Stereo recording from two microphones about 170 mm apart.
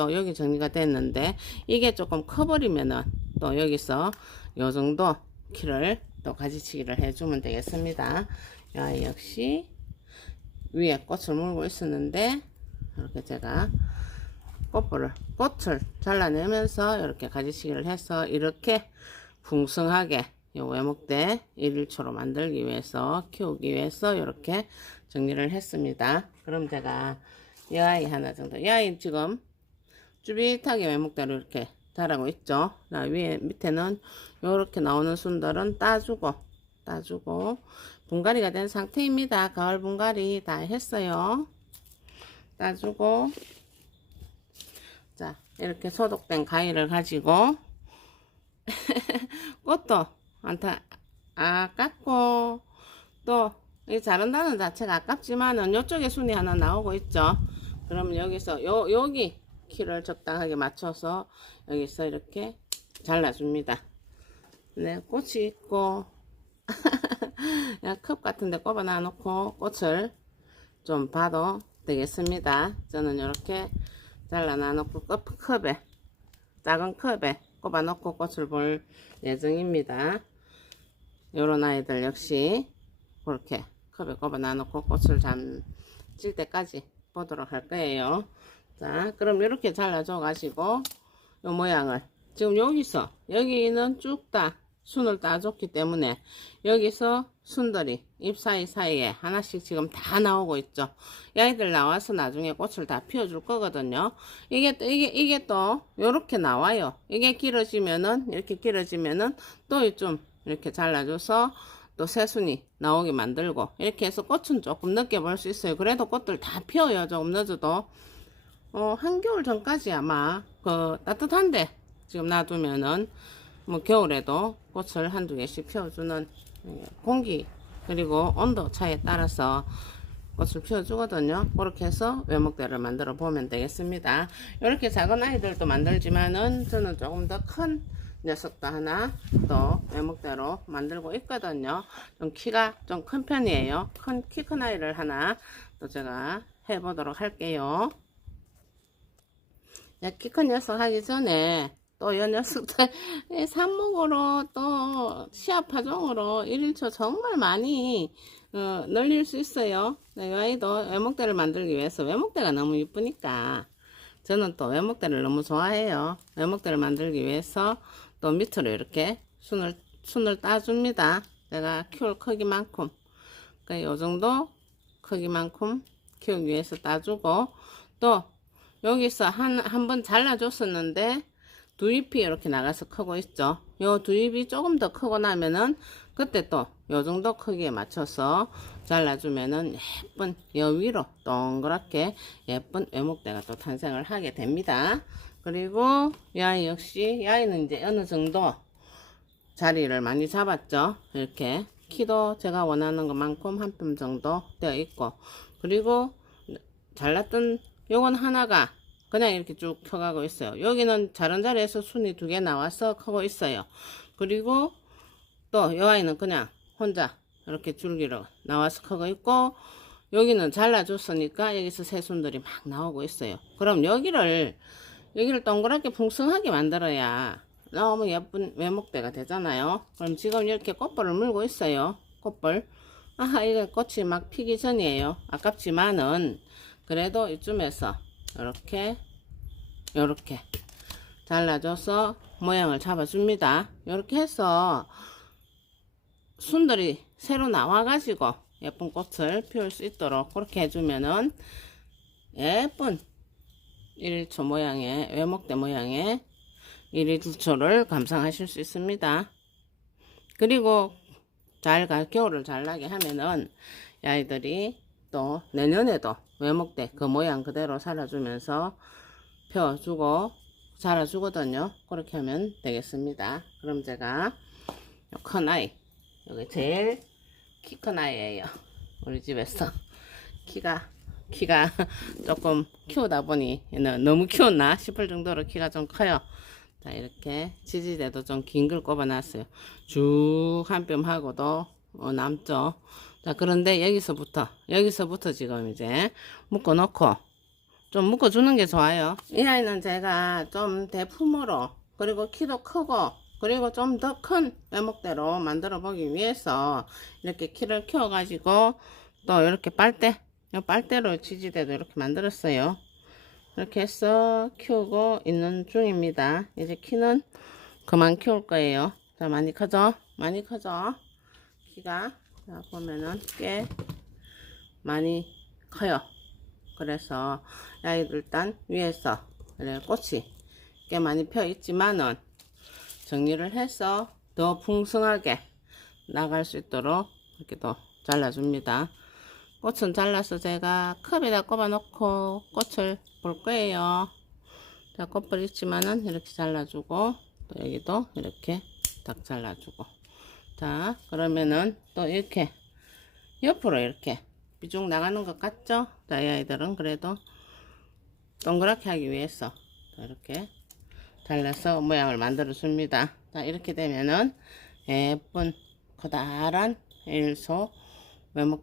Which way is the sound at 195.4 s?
15° left (ahead or behind).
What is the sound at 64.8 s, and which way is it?
Speech, 60° left (ahead or behind).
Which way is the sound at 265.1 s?
20° left (ahead or behind).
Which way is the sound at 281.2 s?
45° left (ahead or behind).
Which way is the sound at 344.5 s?
25° left (ahead or behind).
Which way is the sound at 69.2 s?
30° left (ahead or behind).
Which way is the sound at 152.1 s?
15° left (ahead or behind).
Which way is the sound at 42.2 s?
50° left (ahead or behind).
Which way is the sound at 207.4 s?
35° left (ahead or behind).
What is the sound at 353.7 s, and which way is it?
Speech, 40° left (ahead or behind).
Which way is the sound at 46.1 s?
15° left (ahead or behind).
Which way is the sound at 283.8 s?
45° left (ahead or behind).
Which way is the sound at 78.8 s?
50° left (ahead or behind).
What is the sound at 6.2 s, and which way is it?
Speech, 40° left (ahead or behind).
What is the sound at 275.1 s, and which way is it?
Speech, 25° left (ahead or behind).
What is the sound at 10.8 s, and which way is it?
Speech, 25° left (ahead or behind).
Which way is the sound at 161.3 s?
30° left (ahead or behind).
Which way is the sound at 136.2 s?
35° left (ahead or behind).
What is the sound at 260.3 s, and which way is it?
Speech, 40° left (ahead or behind).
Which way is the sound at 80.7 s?
15° left (ahead or behind).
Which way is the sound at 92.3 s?
30° left (ahead or behind).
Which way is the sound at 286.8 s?
35° left (ahead or behind).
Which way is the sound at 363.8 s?
55° left (ahead or behind).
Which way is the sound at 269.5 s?
25° left (ahead or behind).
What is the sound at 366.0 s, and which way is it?
Speech, 40° left (ahead or behind).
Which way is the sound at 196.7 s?
35° left (ahead or behind).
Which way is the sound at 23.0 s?
25° left (ahead or behind).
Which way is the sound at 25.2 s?
40° left (ahead or behind).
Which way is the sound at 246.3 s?
35° left (ahead or behind).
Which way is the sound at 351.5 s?
55° left (ahead or behind).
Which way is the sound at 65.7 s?
25° left (ahead or behind).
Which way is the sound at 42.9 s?
65° left (ahead or behind).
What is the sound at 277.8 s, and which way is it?
Speech, 65° left (ahead or behind).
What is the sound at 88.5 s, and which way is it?
Speech, 65° left (ahead or behind).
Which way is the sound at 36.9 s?
25° left (ahead or behind).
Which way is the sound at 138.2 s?
20° left (ahead or behind).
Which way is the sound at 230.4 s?
30° left (ahead or behind).